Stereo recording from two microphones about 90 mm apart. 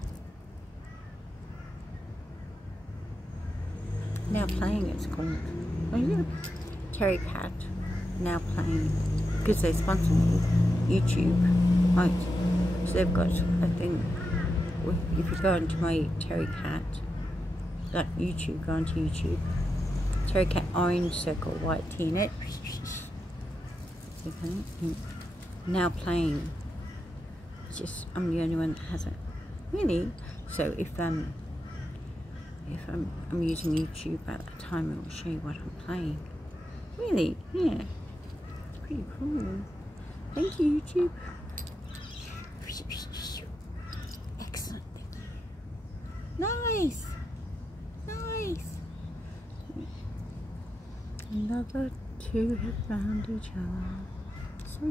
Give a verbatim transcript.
Now playing, it's called. Oh yeah. Terry Cat, Now Playing, because they sponsor me, YouTube. Right. So they've got a thing. If you go into my Terry Cat, that YouTube, go into YouTube. Terry Cat orange circle, white tea in it. Okay. Now Playing. It's just I'm the only one that has it. Really? So if um if I'm I'm using YouTube at that time, it will show you what I'm playing. Really? Yeah. Pretty cool. Thank you, YouTube. Excellent. Nice. Nice. Another two have found each other.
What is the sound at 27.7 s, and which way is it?
Speech, 15° left (ahead or behind).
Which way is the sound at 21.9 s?
25° left (ahead or behind).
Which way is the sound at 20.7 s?
10° left (ahead or behind).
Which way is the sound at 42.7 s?
45° left (ahead or behind).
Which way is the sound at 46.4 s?
30° left (ahead or behind).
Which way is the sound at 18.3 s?
15° left (ahead or behind).